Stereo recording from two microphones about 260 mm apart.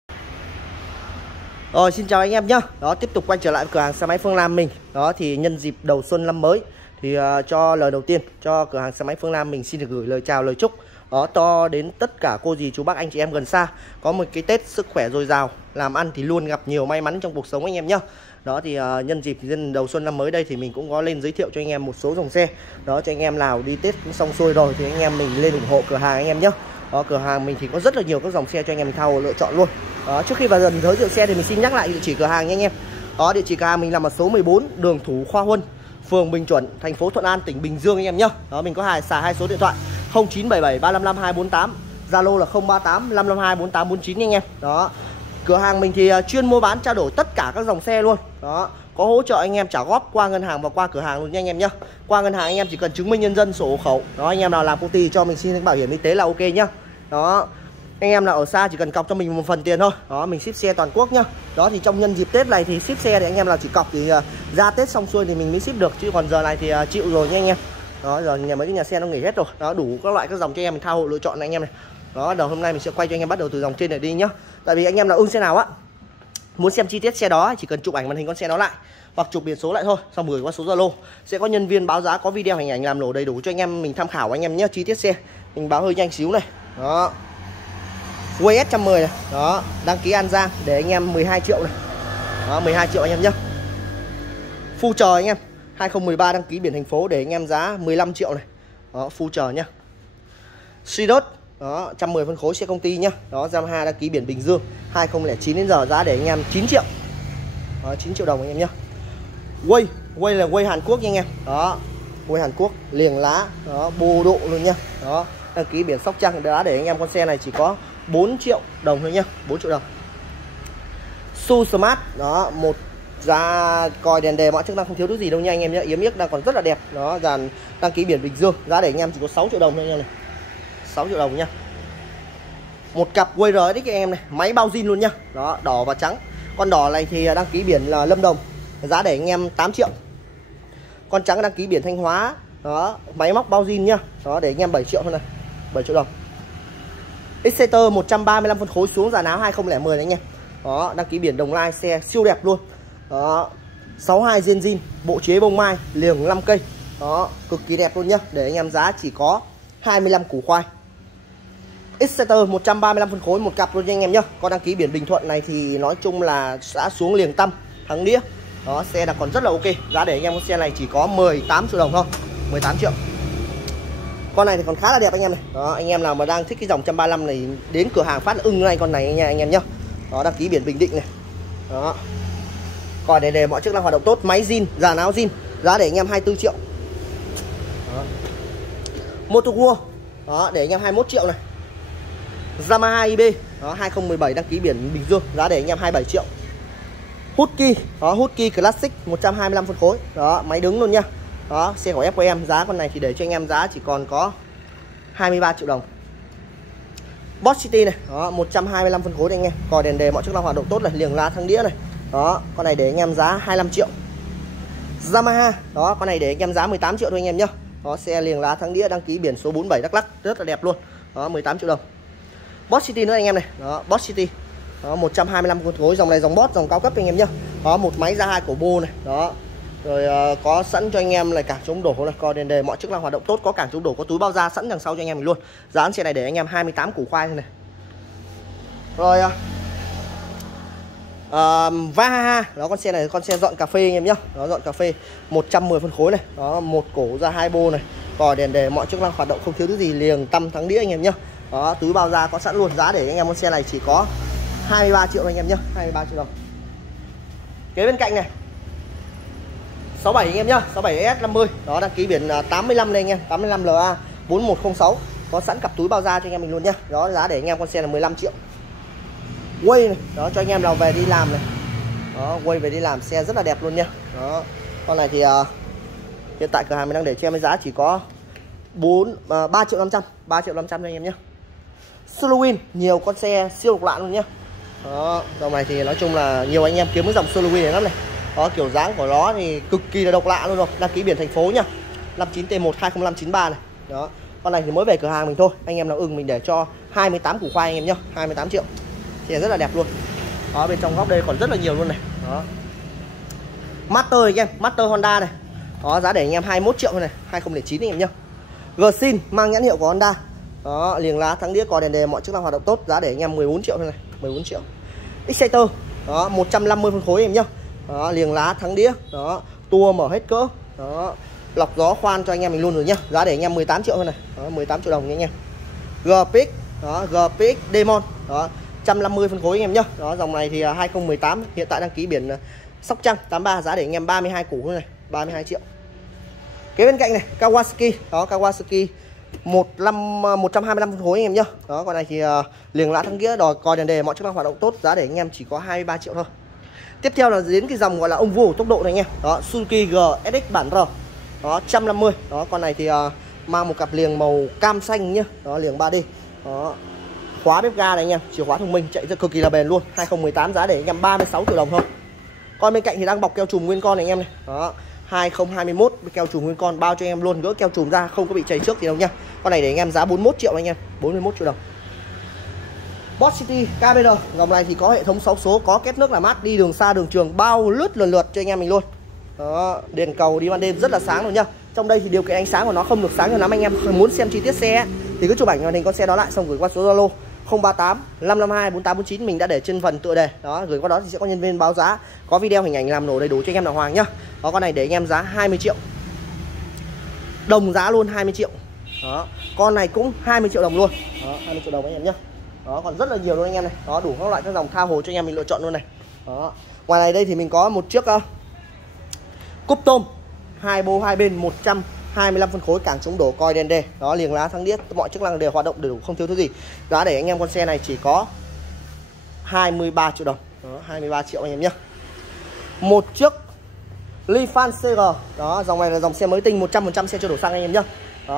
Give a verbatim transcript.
Rồi, xin chào anh em nhá. Đó, tiếp tục quay trở lại cửa hàng xe máy Phương Lam mình. Đó thì nhân dịp đầu xuân năm mới thì uh, cho lời đầu tiên cho cửa hàng xe máy Phương Lam mình xin được gửi lời chào, lời chúc đó to đến tất cả cô dì chú bác anh chị em gần xa có một cái Tết sức khỏe dồi dào, làm ăn thì luôn gặp nhiều may mắn trong cuộc sống anh em nhá. Đó thì uh, nhân dịp nhân đầu xuân năm mới đây thì mình cũng có lên giới thiệu cho anh em một số dòng xe đó cho anh em nào đi Tết cũng xong xuôi rồi thì anh em mình lên ủng hộ cửa hàng anh em nhá. Đó, cửa hàng mình thì có rất là nhiều các dòng xe cho anh em mình thao lựa chọn luôn. Đó, trước khi vào dần giới thiệu xe thì mình xin nhắc lại địa chỉ cửa hàng nha anh em. Đó, địa chỉ cửa hàng mình nằm ở số mười bốn đường Thủ Khoa Huân, phường Bình Chuẩn, thành phố Thuận An, tỉnh Bình Dương anh em nhá. Đó, mình có hai xài hai số điện thoại không chín bảy bảy ba năm năm hai bốn tám, Zalo là không ba tám năm năm hai bốn tám bốn chín anh em. Đó, cửa hàng mình thì chuyên mua bán trao đổi tất cả các dòng xe luôn. Đó, có hỗ trợ anh em trả góp qua ngân hàng và qua cửa hàng luôn nha anh em nhá. Qua ngân hàng anh em chỉ cần chứng minh nhân dân, sổ hộ khẩu. Đó, anh em nào làm công ty cho mình xin bảo hiểm y tế là ok nhá. Đó, anh em nào ở xa chỉ cần cọc cho mình một phần tiền thôi. Đó, mình ship xe toàn quốc nhá. Đó thì trong nhân dịp Tết này thì ship xe thì anh em nào chỉ cọc thì uh, ra Tết xong xuôi thì mình mới ship được, chứ còn giờ này thì uh, chịu rồi nha anh em. Đó, giờ nhà mấy cái nhà xe nó nghỉ hết rồi. Đó, đủ các loại các dòng cho anh em mình tha hồ lựa chọn này anh em này. Đó, đầu hôm nay mình sẽ quay cho anh em bắt đầu từ dòng trên này đi nhá. Tại vì anh em nào ưng xe nào á, muốn xem chi tiết xe đó chỉ cần chụp ảnh màn hình con xe đó lại hoặc chụp biển số lại thôi, xong gửi qua số Zalo, sẽ có nhân viên báo giá, có video hình ảnh làm nổ đầy đủ cho anh em mình tham khảo anh em nhé. Chi tiết xe mình báo hơi nhanh xíu này. Đó, Way S một trăm mười này. Đó, đăng ký An Giang để anh em mười hai triệu này. Đó, mười hai triệu anh em nhé. Full chờ anh em, hai không một ba đăng ký biển thành phố để anh em giá mười lăm triệu này. Đó, full chờ nhá. Sirius, đó, một trăm mười phân khối xe công ty nhá. Đó, Yamaha đăng ký biển Bình Dương, hai không không chín đến giờ giá để anh em chín triệu. Đó, chín triệu đồng anh em nhá. Way, Way là Way Hàn Quốc nha anh em. Đó, Way Hàn Quốc, liềng lá, đó, bô độ luôn nhá. Đó, đăng ký biển Sóc Trăng đã để anh em con xe này chỉ có bốn triệu đồng thôi nhá, bốn triệu đồng. Su Smart, đó, một giá còi đèn đề mọi chức năng không thiếu thứ gì đâu nha anh em nhé. Yếm yếc đang còn rất là đẹp. Đó, dàn đăng ký biển Bình Dương, giá để anh em chỉ có sáu triệu đồng thôi anh em này. sáu triệu đồng nhá. Một cặp Way R X anh em này, máy bao zin luôn nhá. Đó, đỏ và trắng. Con đỏ này thì đăng ký biển là Lâm Đồng, giá để anh em tám triệu. Con trắng đăng ký biển Thanh Hóa. Đó, máy móc bao zin nhá. Đó, để anh em bảy triệu thôi này, bảy triệu đồng. Exciter một trăm ba mươi lăm phân khối xuống dàn áo hai không không không này anh em. Đó, đăng ký biển Đồng Nai, xe siêu đẹp luôn. Đó, sáu mươi hai gen zin, bộ chế bông mai, liềng năm cây. Đó, cực kỳ đẹp luôn nhá, để anh em giá chỉ có hai mươi lăm củ khoai. Exciter một trăm ba mươi lăm phân khối một cặp luôn nha anh em nhá. Con đăng ký biển Bình Thuận này thì nói chung là đã xuống Liềng Tâm, Thắng Đĩa. Đó, xe đang còn rất là ok, giá để anh em con xe này chỉ có mười tám triệu đồng thôi, mười tám triệu. Con này thì còn khá là đẹp anh em này. Đó, anh em nào mà đang thích cái dòng một trăm ba mươi lăm này đến cửa hàng phát ưng ngay con này nha anh em nhá. Đó, đăng ký biển Bình Định này. Đó, còi đèn đề mọi chức năng hoạt động tốt, máy zin, dàn áo zin, giá để anh em hai mươi tư triệu. Đó, Motor World, đó, để anh em hai mươi mốt triệu này. Yamaha i bê, đó, hai không một bảy đăng ký biển Bình Dương, giá để anh em hai mươi bảy triệu. Husky, đó, Husky Classic một trăm hai mươi lăm phân khối. Đó, máy đứng luôn nha. Đó, xe của ép của em, giá con này thì để cho anh em giá chỉ còn có hai mươi ba triệu đồng. Boss City này, đó, một trăm hai mươi lăm phân khối đây anh em, còi đèn đề mọi chức năng hoạt động tốt này, liềng lá Thắng Đĩa này. Đó, con này để anh em giá hai mươi lăm triệu. Yamaha, đó, con này để anh em giá mười tám triệu thôi anh em nhá. Đó, xe liềng lá Thắng Đĩa đăng ký biển số bốn mươi bảy Đắk Lắk, rất là đẹp luôn. Đó, mười tám triệu đồng. Boss City nữa anh em này. Đó, Boss City. Đó, một trăm hai mươi lăm con gối, dòng này dòng Boss, dòng cao cấp anh em nhá. Đó, một máy ra hai cổ bô này. Đó. Rồi uh, có sẵn cho anh em là cảng chống đổ này, co đèn đề, mọi chức năng hoạt động tốt, có cảng chống đổ, có túi bao da sẵn đằng sau cho anh em mình luôn. Giá xe này để anh em hai mươi tám củ khoai này. Rồi uh, uh, va đó, con xe này con xe dọn cà phê anh em nhá. Đó, dọn cà phê một trăm mười phân khối này. Đó, một cổ ra hai bô này, còi đèn đề, mọi chức năng hoạt động không thiếu thứ gì, liềng tăm thắng đĩa anh em nhá. Đó, túi bao da có sẵn luôn. Giá để anh em con xe này chỉ có hai mươi ba triệu anh em nhá, hai mươi ba triệu đồng. Kế bên cạnh này sáu bảy anh em nhá, sáu bảy S năm mươi. Đó, đăng ký biển tám mươi lăm đây anh em, tám mươi lăm L A bốn một không sáu. Có sẵn cặp túi bao da cho anh em mình luôn nhá. Đó, giá để anh em con xe là mười lăm triệu. Quay này, đó cho anh em nào về đi làm này. Đó, quay về đi làm, xe rất là đẹp luôn nhá. Đó. Con này thì uh, hiện tại cửa hàng mình đang để cho em giá chỉ có bốn uh, ba triệu năm trăm, ba triệu năm trăm cho anh em nhé. Halloween, nhiều con xe siêu độc lạ luôn nhá. Đó, dòng này thì nói chung là nhiều anh em kiếm cái dòng Halloween này lắm này. Đó, kiểu dáng của nó thì cực kỳ là độc lạ luôn rồi. Đăng ký biển thành phố nhá, năm chín T một hai không năm chín ba này. Đó, con này thì mới về cửa hàng mình thôi. Anh em nào ưng mình để cho hai mươi tám củ khoai anh em nhá, hai mươi tám triệu. Xe rất là đẹp luôn. Đó, bên trong góc đây còn rất là nhiều luôn này. Đó, Master anh em, Master Honda này. Đó, giá để anh em hai mươi mốt triệu này, hai không không chín anh em nhá. Gsin mang nhãn hiệu của Honda. Đó, liềng lá, thắng đĩa, còi đèn đề, mọi chức năng hoạt động tốt. Giá để anh em mười bốn triệu này, mười bốn triệu. Exciter. Đó, một trăm năm mươi phân khối em nhá. Đó, liềng lá, thắng đĩa. Đó, tua mở hết cỡ. Đó, lọc gió khoan cho anh em mình luôn rồi nhá. Giá để anh em mười tám triệu thôi này. Đó, mười tám triệu đồng nha anh em. giê pê ích. Đó, giê pê ích Demon. Đó, một trăm năm mươi phân khối anh em nhá. Đó, dòng này thì hai không một tám, hiện tại đăng ký biển Sóc Trăng tám ba, giá để anh em ba mươi hai củ thôi này, ba mươi hai triệu. Kế bên cạnh này Kawasaki. Đó, Kawasaki một trăm hai mươi lăm phân khối anh em nhá. Đó, con này thì uh, liềng lá, thắng đĩa, đòi còi đèn đề, mọi chức năng hoạt động tốt. Giá để anh em chỉ có hai mươi ba triệu thôi. Tiếp theo là đến cái dòng gọi là ông vua của tốc độ này anh em. Đó, Suzuki G S X bản R. Đó, một trăm năm mươi. Đó, con này thì uh, mang một cặp liềng màu cam xanh nhá. Đó, liềng ba D. Đó, khóa bếp ga này anh em, chìa khóa thông minh, chạy rất cực kỳ là bền luôn. hai không một tám, giá để anh em ba mươi sáu triệu đồng thôi. Con bên cạnh thì đang bọc keo chùm nguyên con này anh em này. Đó, hai không hai mốt keo chùm nguyên con, bao cho anh em luôn, gỡ keo chùm ra không có bị chảy trước gì đâu nha. Con này để anh em giá bốn mươi mốt triệu anh em, bốn mươi mốt triệu đồng. Boss City ca bê rờ, dòng này thì có hệ thống sáu số, có két nước làm mát, đi đường xa đường trường bao lướt lần lượt cho anh em mình luôn. Đó, đèn cầu đi ban đêm rất là sáng luôn nhá. Trong đây thì điều kiện ánh sáng của nó không được sáng cho lắm, anh em muốn xem chi tiết xe ấy, thì cứ chụp ảnh màn hình con xe đó lại xong gửi qua số Zalo không ba tám năm năm hai bốn tám bốn chín, mình đã để trên phần tựa đề. Đó, gửi qua đó thì sẽ có nhân viên báo giá, có video hình ảnh làm nổ đầy đủ cho anh em nào hoàng nhá. Đó, con này để anh em giá hai mươi triệu. Đồng giá luôn, hai mươi triệu. Đó, con này cũng hai mươi triệu đồng luôn. Đó, hai mươi triệu đồng anh em nhá. Đó, còn rất là nhiều luôn anh em này. Đó, đủ các loại các dòng tha hồ cho anh em mình lựa chọn luôn này. Đó. Ngoài này đây thì mình có một chiếc uh, cúp tôm hai bô hai bên, một trăm hai mươi lăm phân khối, cảng chống đổ, còi đèn đề. Đó, liềng lá, thắng đĩa, mọi chức năng đều hoạt động đầy đủ, không thiếu thứ gì. Giá để anh em con xe này chỉ có hai mươi ba triệu đồng. Đó, hai mươi ba triệu anh em nhé. Một chiếc Lifan xê giê. Đó, dòng này là dòng xe mới tinh, một trăm phần trăm xe chưa đổ xăng anh em nhé.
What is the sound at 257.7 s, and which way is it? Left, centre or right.
Speech, centre.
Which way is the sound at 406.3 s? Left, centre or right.
Centre.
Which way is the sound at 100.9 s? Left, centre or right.
Centre.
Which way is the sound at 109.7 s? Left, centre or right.
Centre.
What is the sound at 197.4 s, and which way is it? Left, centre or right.
A man's voice, centre.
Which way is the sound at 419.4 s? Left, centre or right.
Centre.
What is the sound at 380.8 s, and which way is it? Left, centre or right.
A man's voice, centre.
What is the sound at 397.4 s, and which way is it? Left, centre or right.
A man's voice, centre.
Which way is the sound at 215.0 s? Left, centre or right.
Centre.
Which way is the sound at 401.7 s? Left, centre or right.
Right.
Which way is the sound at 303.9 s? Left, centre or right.
Centre.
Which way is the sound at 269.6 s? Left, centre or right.
Centre.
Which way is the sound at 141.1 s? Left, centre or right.
Centre.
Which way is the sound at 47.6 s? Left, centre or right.
Centre.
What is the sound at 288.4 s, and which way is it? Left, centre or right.
A man's voice, centre.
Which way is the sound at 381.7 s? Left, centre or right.
Centre.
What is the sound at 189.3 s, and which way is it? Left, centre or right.
A man's voice, centre.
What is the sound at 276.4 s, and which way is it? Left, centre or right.
A man's voice, centre.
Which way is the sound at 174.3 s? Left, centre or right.
Centre.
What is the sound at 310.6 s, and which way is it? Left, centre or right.
Speech, centre.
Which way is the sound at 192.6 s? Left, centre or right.
Centre.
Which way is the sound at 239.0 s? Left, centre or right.
Centre.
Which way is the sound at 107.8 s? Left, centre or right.
Centre.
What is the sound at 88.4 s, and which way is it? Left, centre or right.
Speech, centre.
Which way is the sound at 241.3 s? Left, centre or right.
Centre.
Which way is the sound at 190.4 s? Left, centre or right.
Centre.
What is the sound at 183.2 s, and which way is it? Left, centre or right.
Speech, centre.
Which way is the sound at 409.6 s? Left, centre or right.
Centre.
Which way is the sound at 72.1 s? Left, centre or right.
Centre.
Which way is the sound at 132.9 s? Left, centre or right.
Centre.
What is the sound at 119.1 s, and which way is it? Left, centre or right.
Speech, centre.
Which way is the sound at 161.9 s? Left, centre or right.
Centre.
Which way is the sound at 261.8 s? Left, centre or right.
Centre.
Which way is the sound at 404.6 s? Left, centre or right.
Centre.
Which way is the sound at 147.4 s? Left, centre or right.
Centre.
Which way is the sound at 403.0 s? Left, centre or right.
Centre.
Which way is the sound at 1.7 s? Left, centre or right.
Centre.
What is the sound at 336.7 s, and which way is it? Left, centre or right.
Speech, centre.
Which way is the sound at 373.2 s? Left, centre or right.
Left.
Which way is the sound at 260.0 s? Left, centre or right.
Centre.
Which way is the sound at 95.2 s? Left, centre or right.
Centre.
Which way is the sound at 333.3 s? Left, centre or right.
Centre.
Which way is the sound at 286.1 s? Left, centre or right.
Centre.